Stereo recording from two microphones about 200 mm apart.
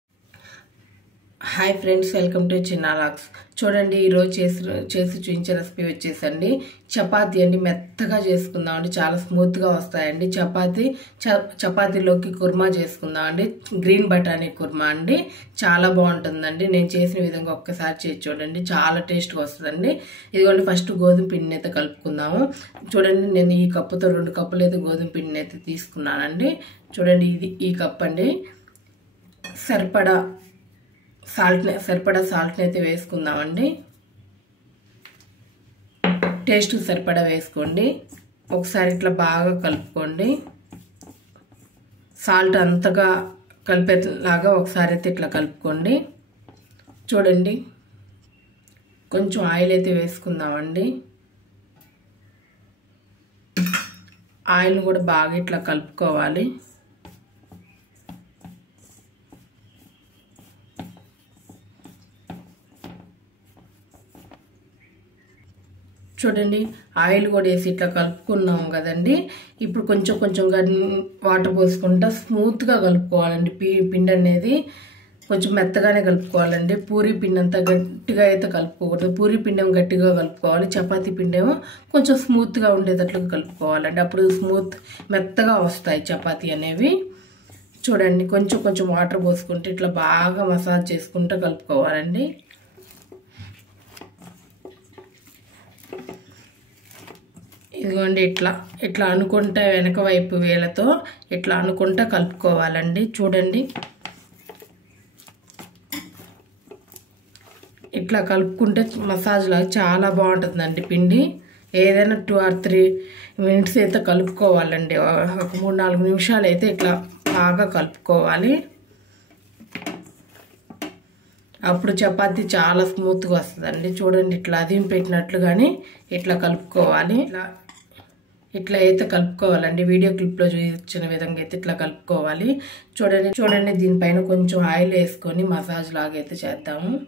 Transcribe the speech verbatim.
Hi friends, welcome to చిన్నాలాక్స్. చూడండి, ఈరోజు చేసి చేసి చూపించే రెసిపీ వచ్చేసండి చపాతీ అండి. మెత్తగా చేసుకుందాం అండి, చాలా స్మూత్గా వస్తాయండి చపాతీ. చపాతీలోకి కుర్మా చేసుకుందాం అండి, గ్రీన్ బఠానీ కుర్మా అండి. చాలా బాగుంటుందండి. నేను చేసిన విధంగా ఒక్కసారి చేసి చూడండి, చాలా టేస్ట్గా వస్తుందండి. ఇదిగోండి, ఫస్ట్ గోధుమ పిండిని అయితే కలుపుకుందాము. చూడండి, నేను ఈ కప్పుతో రెండు కప్పులు అయితే గోధుమ పిండిని అయితే తీసుకున్నానండి. చూడండి, ఇది ఈ కప్ అండి. సరిపడా సాల్ట్ సరిపడా సాల్ట్ని అయితే వేసుకుందామండి. టేస్ట్ సరిపడా వేసుకోండి. ఒకసారి ఇట్లా బాగా కలుపుకోండి. సాల్ట్ అంతగా కలిపేలాగా ఒకసారి అయితే ఇట్లా కలుపుకోండి. చూడండి, కొంచెం ఆయిల్ అయితే వేసుకుందామండి. ఆయిల్ని కూడా బాగా ఇట్లా కలుపుకోవాలి. చూడండి, ఆయిల్ కూడా వేసి ఇట్లా కలుపుకున్నాం కదండి. ఇప్పుడు కొంచెం కొంచెంగా వాటర్ పోసుకుంటా స్మూత్గా కలుపుకోవాలండి. పి పిండి అనేది కొంచెం మెత్తగానే కలుపుకోవాలండి. పూరీ పిండి అంతా గట్టిగా అయితే కలుపుకోకూడదు. పూరీ పిండి ఏమో గట్టిగా కలుపుకోవాలి, చపాతీ పిండి ఏమో కొంచెం స్మూత్గా ఉండేటట్లుగా కలుపుకోవాలండి. అప్పుడు స్మూత్ మెత్తగా వస్తాయి చపాతీ అనేవి. చూడండి, కొంచెం కొంచెం వాటర్ పోసుకుంటే ఇట్లా బాగా మసాజ్ చేసుకుంటూ కలుపుకోవాలండి. ఇదిగోండి, ఇట్లా ఇట్లా అనుకుంటా వెనక వైపు వేలతో ఇట్లా అనుకుంటా కలుపుకోవాలండి. చూడండి, ఇట్లా కలుపుకుంటే మసాజ్ లాగా చాలా బాగుంటుందండి పిండి. ఏదైనా టూ ఆర్ త్రీ మినిట్స్ అయితే కలుపుకోవాలండి. ఒక మూడు నాలుగు నిమిషాలు అయితే ఇట్లా బాగా కలుపుకోవాలి. అప్పుడు చపాతీ చాలా స్మూత్గా వస్తుందండి. చూడండి, ఇట్లా అదిం పెట్టినట్లు కానీ ఇట్లా కలుపుకోవాలి. ఇట్లా ఇట్లా అయితే కలుపుకోవాలండి. వీడియో క్లిప్లో చూపించిన విధంగా అయితే ఇట్లా కలుపుకోవాలి. చూడండి చూడండి దీనిపైన కొంచెం ఆయిల్ వేసుకొని మసాజ్ లాగా అయితే చేద్దాము.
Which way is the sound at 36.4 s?
55° right (ahead or behind).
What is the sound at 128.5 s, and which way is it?
Speech, 55° right (ahead or behind).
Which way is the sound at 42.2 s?
55° right (ahead or behind).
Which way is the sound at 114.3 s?
60° right (ahead or behind).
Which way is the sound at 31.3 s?
60° right (ahead or behind).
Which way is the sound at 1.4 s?
55° right (ahead or behind).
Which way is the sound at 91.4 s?
60° right (ahead or behind).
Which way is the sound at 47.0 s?
60° right (ahead or behind).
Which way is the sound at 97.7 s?
60° right (ahead or behind).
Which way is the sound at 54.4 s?
55° right (ahead or behind).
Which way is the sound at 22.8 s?
60° right (ahead or behind).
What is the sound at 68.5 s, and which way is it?
Speech, 60° right (ahead or behind).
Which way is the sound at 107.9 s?
60° right (ahead or behind).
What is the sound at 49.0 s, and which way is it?
Speech, 60° right (ahead or behind).